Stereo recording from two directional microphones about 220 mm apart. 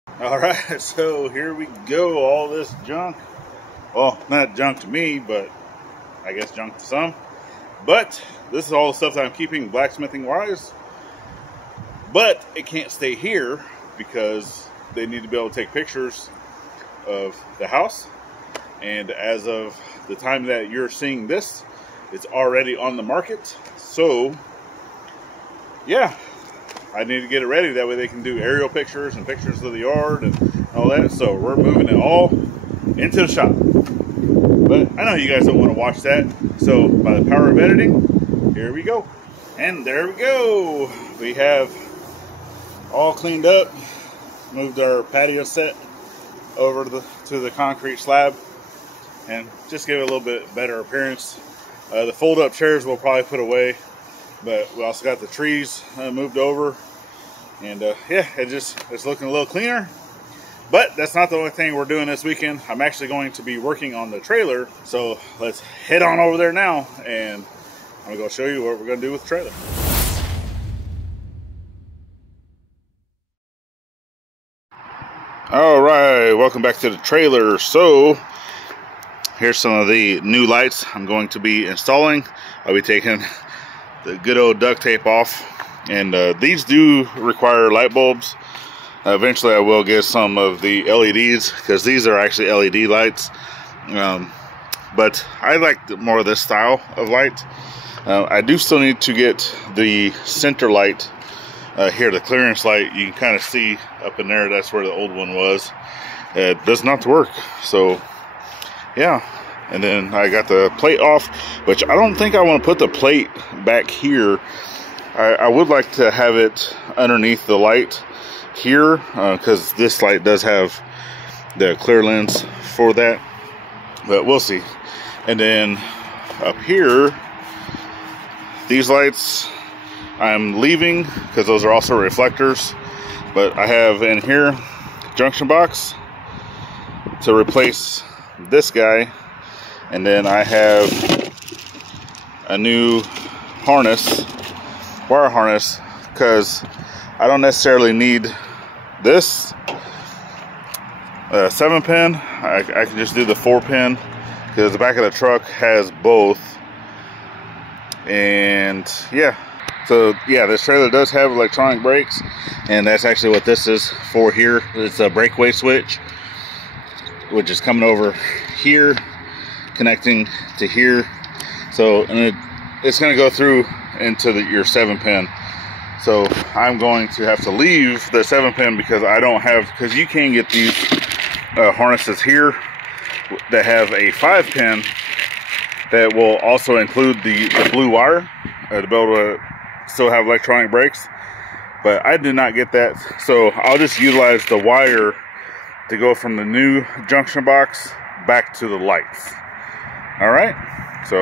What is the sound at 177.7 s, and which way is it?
Speech, 35° left (ahead or behind).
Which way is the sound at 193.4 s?
5° left (ahead or behind).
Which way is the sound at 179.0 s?
25° left (ahead or behind).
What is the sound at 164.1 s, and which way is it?
Speech, 30° left (ahead or behind).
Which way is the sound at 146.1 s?
15° left (ahead or behind).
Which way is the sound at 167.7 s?
30° left (ahead or behind).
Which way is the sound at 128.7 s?
Centre (ahead or behind).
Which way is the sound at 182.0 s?
5° left (ahead or behind).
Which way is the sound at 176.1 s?
15° left (ahead or behind).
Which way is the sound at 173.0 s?
35° left (ahead or behind).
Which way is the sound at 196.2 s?
Centre (ahead or behind).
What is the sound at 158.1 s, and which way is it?
Speech, 10° left (ahead or behind).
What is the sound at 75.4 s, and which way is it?
Speech, centre (ahead or behind).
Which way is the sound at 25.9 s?
5° left (ahead or behind).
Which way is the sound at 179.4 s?
35° left (ahead or behind).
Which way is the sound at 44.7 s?
25° left (ahead or behind).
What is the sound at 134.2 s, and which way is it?
Speech, centre (ahead or behind).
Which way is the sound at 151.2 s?
10° left (ahead or behind).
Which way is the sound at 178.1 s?
20° left (ahead or behind).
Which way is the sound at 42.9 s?
20° left (ahead or behind).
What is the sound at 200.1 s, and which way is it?
Speech, 5° left (ahead or behind).